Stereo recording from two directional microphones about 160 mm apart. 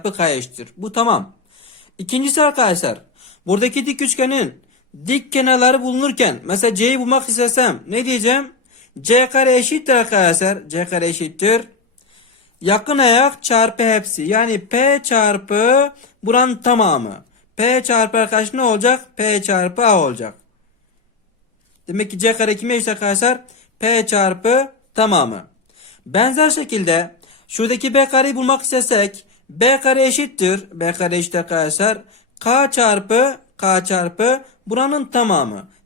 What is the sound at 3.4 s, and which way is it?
Speech, 45° left (ahead or behind).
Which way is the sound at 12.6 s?
35° left (ahead or behind).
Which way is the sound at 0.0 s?
40° left (ahead or behind).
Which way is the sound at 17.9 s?
50° left (ahead or behind).